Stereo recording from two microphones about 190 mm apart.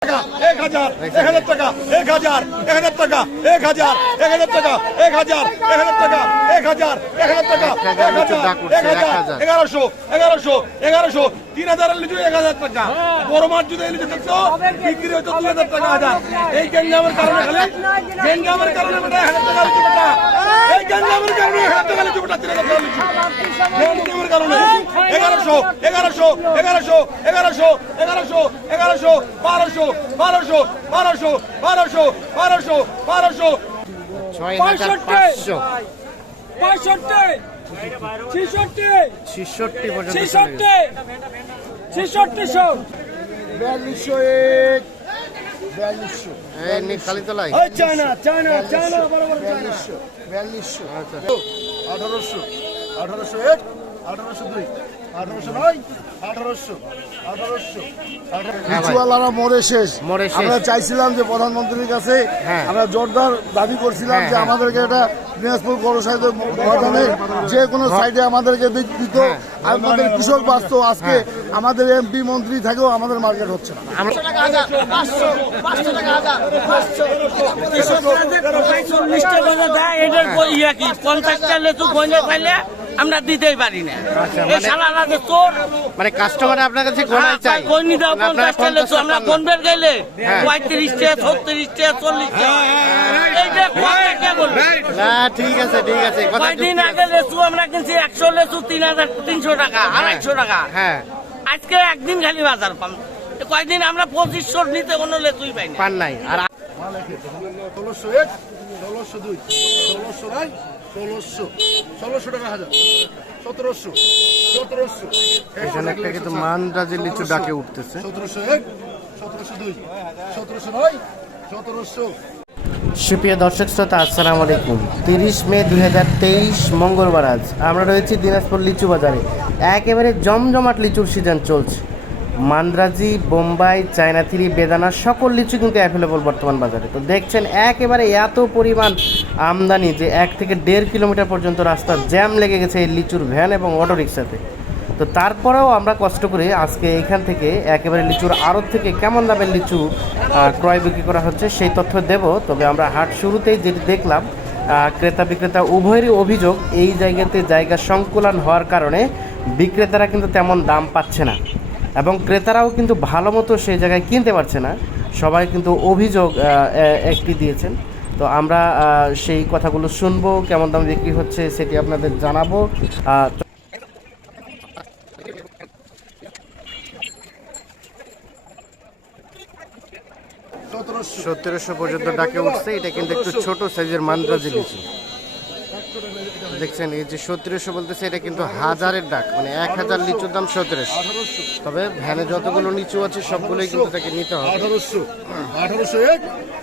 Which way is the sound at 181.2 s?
Centre (ahead or behind).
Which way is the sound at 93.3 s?
Centre (ahead or behind).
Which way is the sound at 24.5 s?
10° right (ahead or behind).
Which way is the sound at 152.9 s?
10° left (ahead or behind).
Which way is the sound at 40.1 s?
45° left (ahead or behind).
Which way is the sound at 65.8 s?
15° right (ahead or behind).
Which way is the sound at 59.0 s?
20° right (ahead or behind).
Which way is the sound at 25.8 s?
Centre (ahead or behind).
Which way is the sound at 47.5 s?
40° right (ahead or behind).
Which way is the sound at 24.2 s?
Centre (ahead or behind).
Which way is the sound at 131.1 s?
10° left (ahead or behind).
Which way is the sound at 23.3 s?
60° left (ahead or behind).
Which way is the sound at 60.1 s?
10° right (ahead or behind).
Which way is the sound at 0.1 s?
Centre (ahead or behind).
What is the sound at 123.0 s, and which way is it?
A man's voice, 25° left (ahead or behind).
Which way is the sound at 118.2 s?
25° right (ahead or behind).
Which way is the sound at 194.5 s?
60° right (ahead or behind).